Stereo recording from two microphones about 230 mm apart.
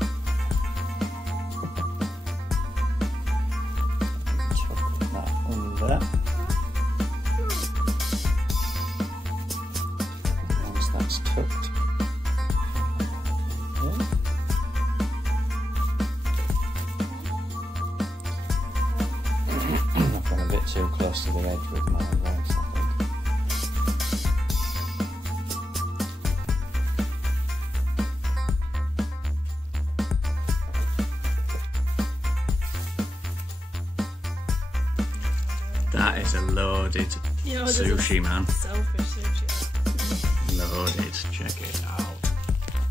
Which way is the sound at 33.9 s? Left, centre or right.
Centre.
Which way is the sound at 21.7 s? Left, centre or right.
Centre.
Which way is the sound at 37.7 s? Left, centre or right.
Centre.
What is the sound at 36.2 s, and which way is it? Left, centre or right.
Speech, centre.